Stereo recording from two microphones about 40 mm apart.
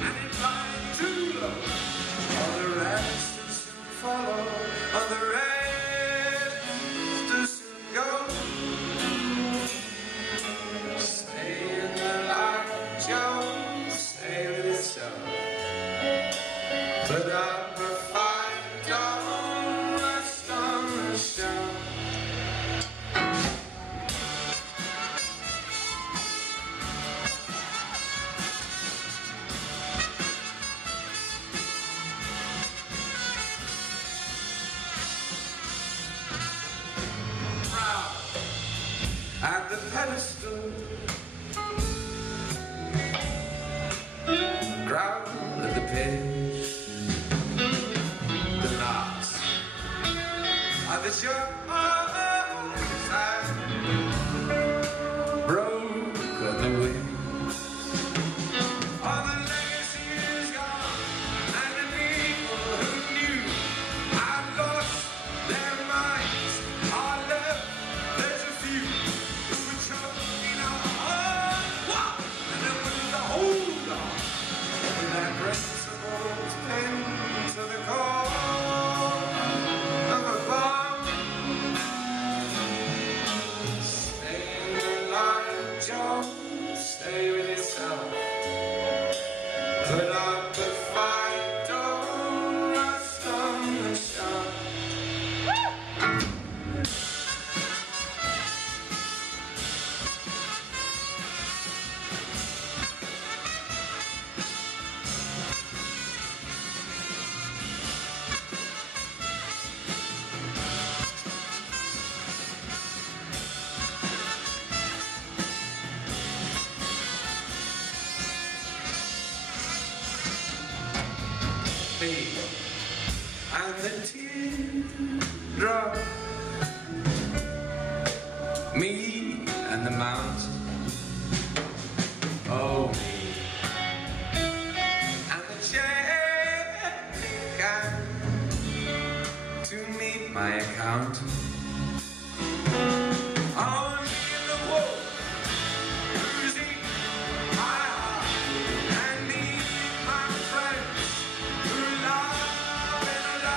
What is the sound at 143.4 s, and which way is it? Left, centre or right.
Music, right.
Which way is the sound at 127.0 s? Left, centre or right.
Right.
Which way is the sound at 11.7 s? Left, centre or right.
Right.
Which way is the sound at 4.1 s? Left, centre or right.
Right.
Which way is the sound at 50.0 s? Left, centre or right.
Right.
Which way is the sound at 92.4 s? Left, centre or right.
Right.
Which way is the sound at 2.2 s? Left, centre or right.
Right.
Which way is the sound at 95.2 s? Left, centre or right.
Right.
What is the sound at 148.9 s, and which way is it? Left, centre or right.
Music, right.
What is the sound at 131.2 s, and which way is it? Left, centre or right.
Music, right.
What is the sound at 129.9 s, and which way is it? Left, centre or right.
Music, right.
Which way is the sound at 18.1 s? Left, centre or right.
Right.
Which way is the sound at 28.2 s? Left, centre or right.
Right.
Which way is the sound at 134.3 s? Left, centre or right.
Right.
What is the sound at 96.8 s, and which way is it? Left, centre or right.
Music, right.